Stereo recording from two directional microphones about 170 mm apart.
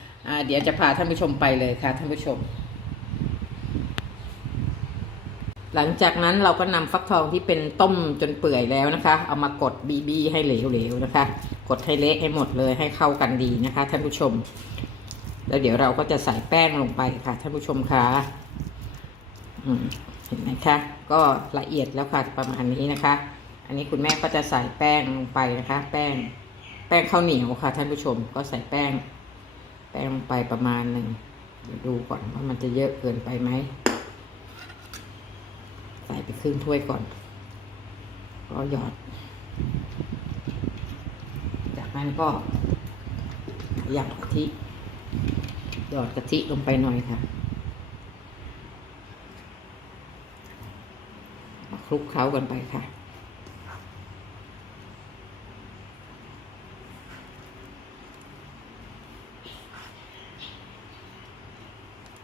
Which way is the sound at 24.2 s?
15° left (ahead or behind).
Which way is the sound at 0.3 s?
30° left (ahead or behind).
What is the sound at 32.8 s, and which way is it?
Speech, 20° left (ahead or behind).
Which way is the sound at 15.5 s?
25° left (ahead or behind).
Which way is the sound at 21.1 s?
25° left (ahead or behind).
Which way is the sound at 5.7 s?
25° left (ahead or behind).